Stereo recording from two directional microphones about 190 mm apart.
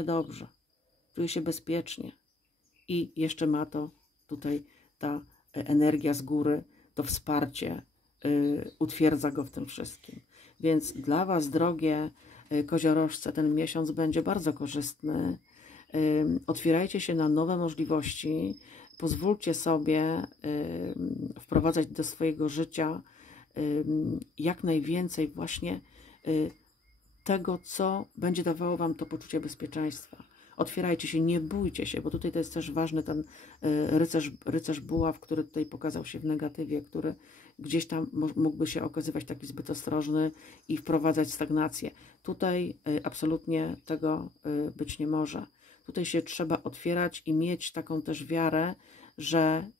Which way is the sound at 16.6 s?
40° left (ahead or behind).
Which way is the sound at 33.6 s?
40° left (ahead or behind).